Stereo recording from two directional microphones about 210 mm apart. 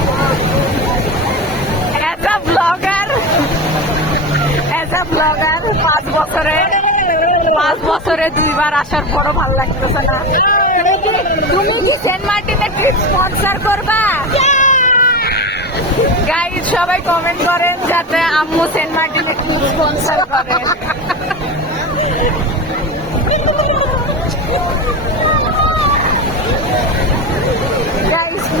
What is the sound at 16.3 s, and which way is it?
Speech, 5° left (ahead or behind).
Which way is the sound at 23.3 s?
30° left (ahead or behind).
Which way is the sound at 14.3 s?
35° left (ahead or behind).